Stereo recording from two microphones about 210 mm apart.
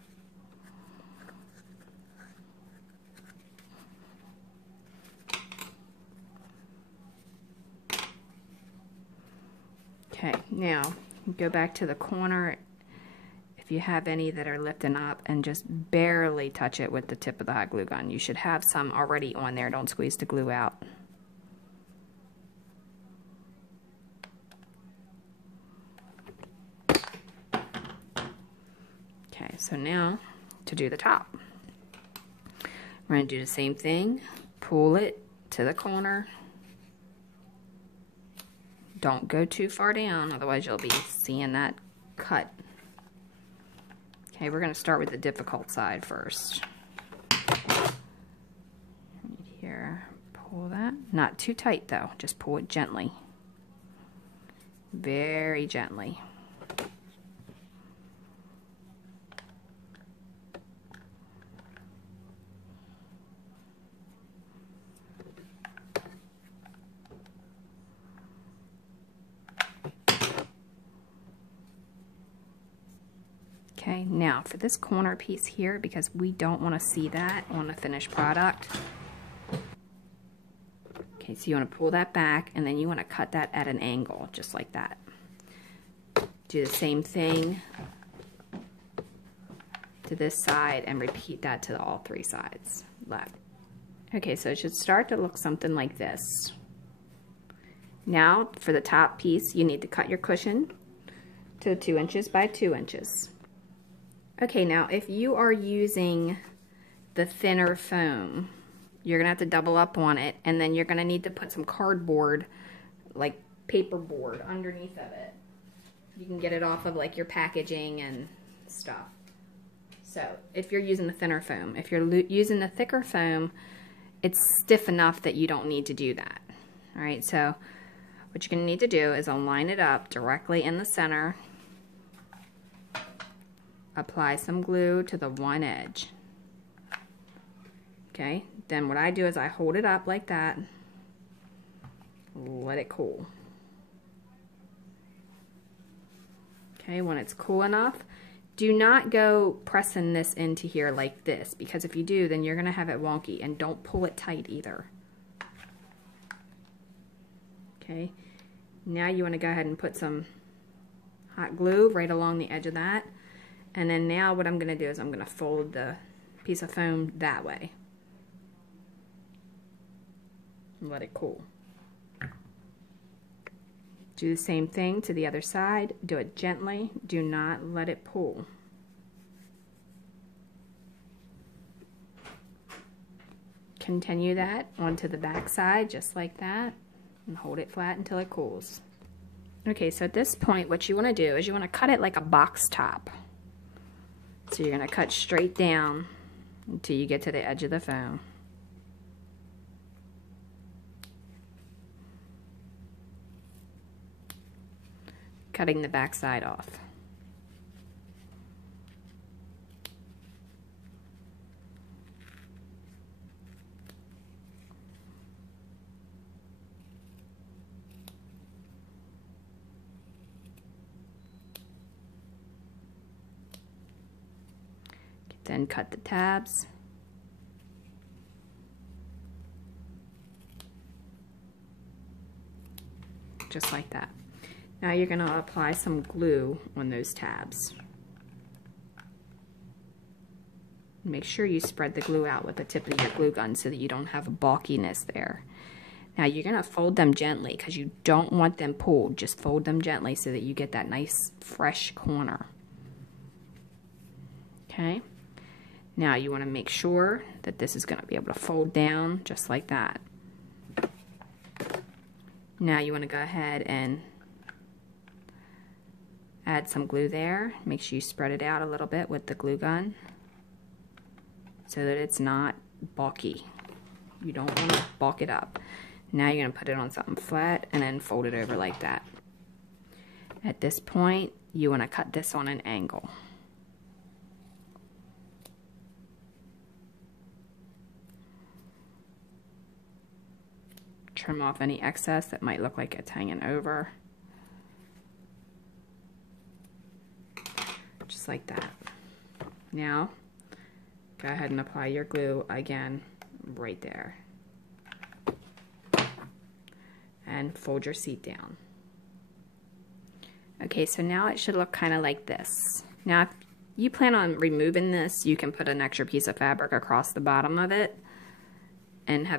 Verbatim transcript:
Okay, now go back to the corner if you have any that are lifting up and just barely touch it with the tip of the hot glue gun. You should have some already on there. Don't squeeze the glue out. Okay, so now to do the top. We're going to do the same thing. Pull it to the corner. Don't go too far down, otherwise you'll be seeing that cut. Okay, we're going to start with the difficult side first. Right here, pull that. Not too tight though, just pull it gently. Very gently. Okay, now for this corner piece here, because we don't want to see that on the finished product. Okay, so you want to pull that back and then you want to cut that at an angle, just like that. Do the same thing to this side and repeat that to all three sides, left. Okay, so it should start to look something like this. Now for the top piece, you need to cut your cushion to two inches by two inches. Okay, now if you are using the thinner foam, you're gonna have to double up on it, and then you're gonna need to put some cardboard, like paper board, underneath of it. You can get it off of like your packaging and stuff. So if you're using the thinner foam, if you're using the thicker foam, it's stiff enough that you don't need to do that. All right, so what you're gonna need to do is align it up directly in the center. Apply some glue to the one edge. Okay, then what I do is I hold it up like that, let it cool. Okay, when it's cool enough, do not go pressing this into here like this, because if you do, then you're gonna have it wonky, and don't pull it tight either. Okay, now you wanna go ahead and put some hot glue right along the edge of that. And then now what I'm going to do is I'm going to fold the piece of foam that way. And let it cool. Do the same thing to the other side. Do it gently. Do not let it pull. Continue that onto the back side just like that and hold it flat until it cools. Okay, so at this point what you want to do is you want to cut it like a box top. So you're going to cut straight down until you get to the edge of the foam. Cutting the back side off. Then cut the tabs. Just like that. Now you're going to apply some glue on those tabs. Make sure you spread the glue out with the tip of your glue gun so that you don't have a bulkiness there. Now you're going to fold them gently because you don't want them pulled. Just fold them gently so that you get that nice fresh corner. Okay? Now you want to make sure that this is going to be able to fold down just like that. Now you want to go ahead and add some glue there. Make sure you spread it out a little bit with the glue gun so that it's not bulky. You don't want to bulk it up. Now you're going to put it on something flat and then fold it over like that. At this point, you want to cut this on an angle. Trim off any excess that might look like it's hanging over. Just like that. Now, go ahead and apply your glue again right there. And fold your seat down. Okay, so now it should look kind of like this. Now, if you plan on removing this, you can put an extra piece of fabric across the bottom of it and have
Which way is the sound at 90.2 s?
50° left (ahead or behind).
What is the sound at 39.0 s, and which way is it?
Speech, 55° left (ahead or behind).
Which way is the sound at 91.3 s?
50° left (ahead or behind).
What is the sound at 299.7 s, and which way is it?
Zipper, 55° left (ahead or behind).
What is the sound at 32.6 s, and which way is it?
Speech, 55° left (ahead or behind).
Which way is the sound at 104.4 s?
45° left (ahead or behind).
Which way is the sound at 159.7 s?
55° left (ahead or behind).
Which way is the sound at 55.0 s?
55° left (ahead or behind).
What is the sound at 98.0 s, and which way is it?
Speech, 50° left (ahead or behind).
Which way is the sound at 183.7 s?
50° left (ahead or behind).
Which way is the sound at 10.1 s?
50° left (ahead or behind).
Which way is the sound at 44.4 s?
55° left (ahead or behind).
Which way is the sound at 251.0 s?
50° left (ahead or behind).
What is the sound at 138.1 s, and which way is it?
Speech, 50° left (ahead or behind).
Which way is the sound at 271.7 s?
55° left (ahead or behind).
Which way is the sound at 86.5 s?
50° left (ahead or behind).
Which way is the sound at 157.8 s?
55° left (ahead or behind).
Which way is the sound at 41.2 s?
55° left (ahead or behind).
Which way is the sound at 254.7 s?
50° left (ahead or behind).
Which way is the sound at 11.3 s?
55° left (ahead or behind).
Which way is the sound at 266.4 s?
55° left (ahead or behind).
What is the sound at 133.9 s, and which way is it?
Speech, 55° left (ahead or behind).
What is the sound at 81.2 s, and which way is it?
A woman's voice, 50° left (ahead or behind).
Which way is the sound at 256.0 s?
55° left (ahead or behind).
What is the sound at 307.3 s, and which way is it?
Speech, 50° left (ahead or behind).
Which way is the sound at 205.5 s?
50° left (ahead or behind).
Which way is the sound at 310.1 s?
45° left (ahead or behind).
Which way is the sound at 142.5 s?
45° left (ahead or behind).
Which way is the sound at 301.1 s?
55° left (ahead or behind).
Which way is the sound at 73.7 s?
55° left (ahead or behind).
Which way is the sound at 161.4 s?
55° left (ahead or behind).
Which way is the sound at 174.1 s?
50° left (ahead or behind).